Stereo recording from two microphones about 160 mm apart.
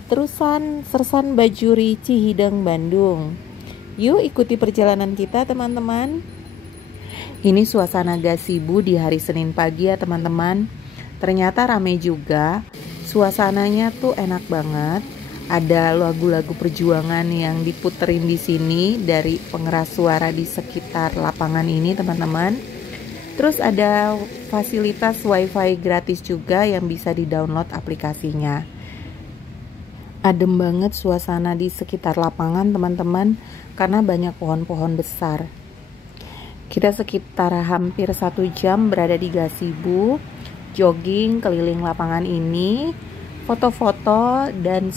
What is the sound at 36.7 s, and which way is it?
Speech, 10° left (ahead or behind).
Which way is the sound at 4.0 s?
30° left (ahead or behind).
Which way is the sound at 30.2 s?
20° left (ahead or behind).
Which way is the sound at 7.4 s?
15° left (ahead or behind).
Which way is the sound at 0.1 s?
30° left (ahead or behind).